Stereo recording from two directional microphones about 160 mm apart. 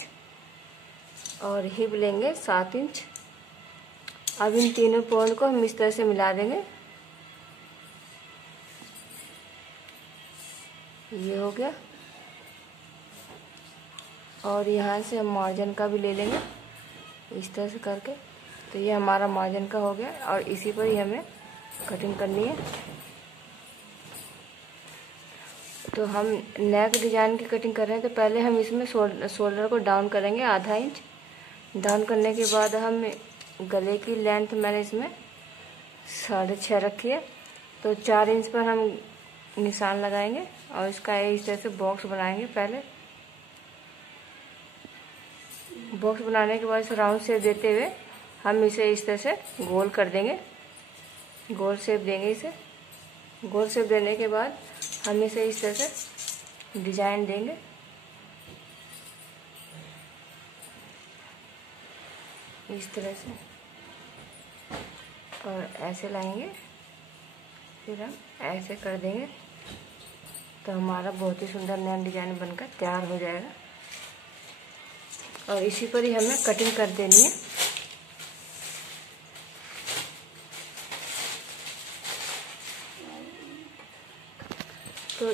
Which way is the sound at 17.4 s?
20° left (ahead or behind).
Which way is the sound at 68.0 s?
10° left (ahead or behind).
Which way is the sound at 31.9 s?
Centre (ahead or behind).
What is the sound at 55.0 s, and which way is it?
A woman's voice, 5° left (ahead or behind).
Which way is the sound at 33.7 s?
15° left (ahead or behind).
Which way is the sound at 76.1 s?
5° left (ahead or behind).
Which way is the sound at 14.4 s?
Centre (ahead or behind).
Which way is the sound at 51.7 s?
5° left (ahead or behind).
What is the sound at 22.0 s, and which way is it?
A woman's voice, 10° left (ahead or behind).